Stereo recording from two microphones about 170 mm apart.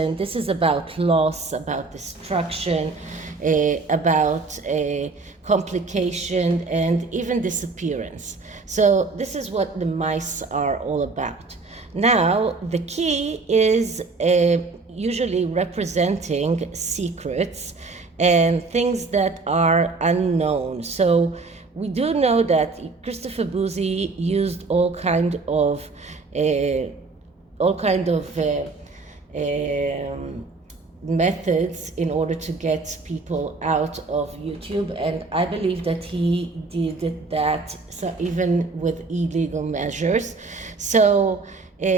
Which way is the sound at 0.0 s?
35° right (ahead or behind).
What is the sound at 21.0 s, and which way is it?
A woman's voice, 40° right (ahead or behind).